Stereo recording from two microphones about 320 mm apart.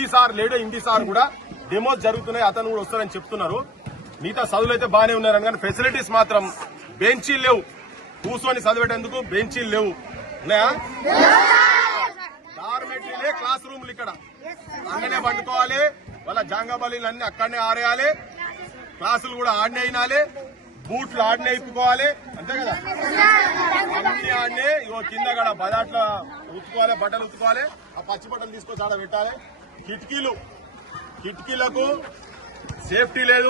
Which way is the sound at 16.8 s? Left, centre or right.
Centre.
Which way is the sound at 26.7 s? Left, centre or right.
Right.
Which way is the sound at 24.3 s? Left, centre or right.
Centre.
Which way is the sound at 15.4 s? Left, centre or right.
Centre.